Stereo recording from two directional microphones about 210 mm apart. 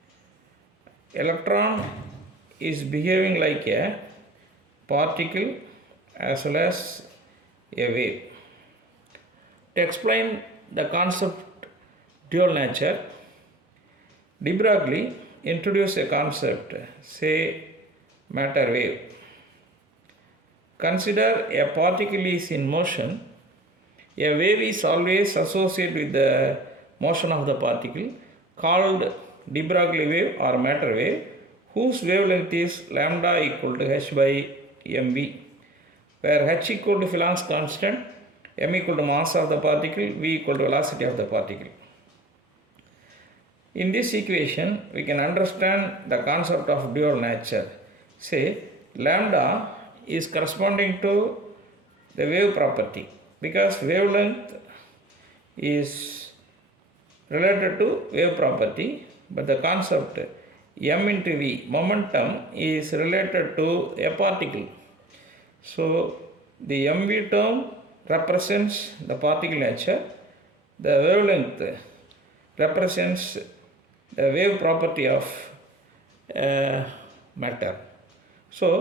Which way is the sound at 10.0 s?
40° right (ahead or behind).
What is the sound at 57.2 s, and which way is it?
Speech, 45° right (ahead or behind).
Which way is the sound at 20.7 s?
40° right (ahead or behind).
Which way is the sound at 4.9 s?
40° right (ahead or behind).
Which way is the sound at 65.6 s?
45° right (ahead or behind).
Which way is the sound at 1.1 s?
40° right (ahead or behind).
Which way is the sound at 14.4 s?
40° right (ahead or behind).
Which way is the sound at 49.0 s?
40° right (ahead or behind).